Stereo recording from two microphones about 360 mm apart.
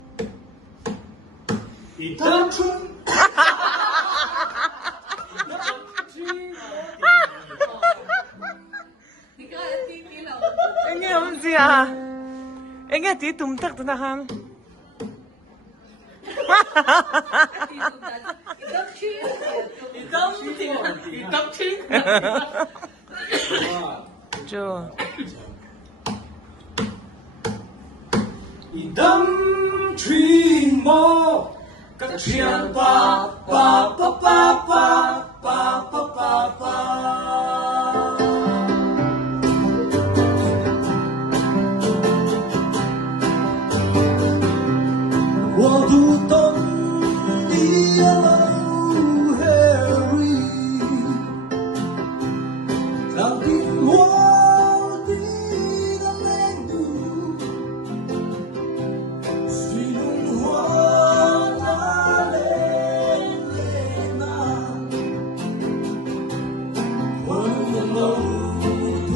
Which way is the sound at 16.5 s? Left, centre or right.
Centre.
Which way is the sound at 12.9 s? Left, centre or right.
Centre.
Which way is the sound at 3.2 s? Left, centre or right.
Centre.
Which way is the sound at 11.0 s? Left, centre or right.
Centre.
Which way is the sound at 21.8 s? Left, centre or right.
Centre.